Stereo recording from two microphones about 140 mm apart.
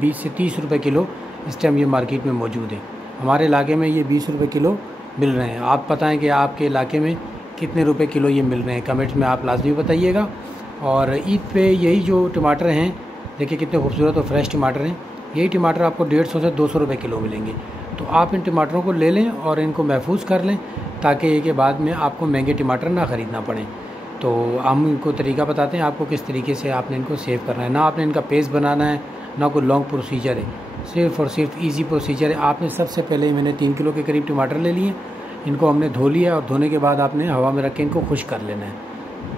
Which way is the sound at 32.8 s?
30° right (ahead or behind).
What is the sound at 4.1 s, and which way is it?
Speech, 25° right (ahead or behind).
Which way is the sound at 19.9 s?
5° right (ahead or behind).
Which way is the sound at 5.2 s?
5° right (ahead or behind).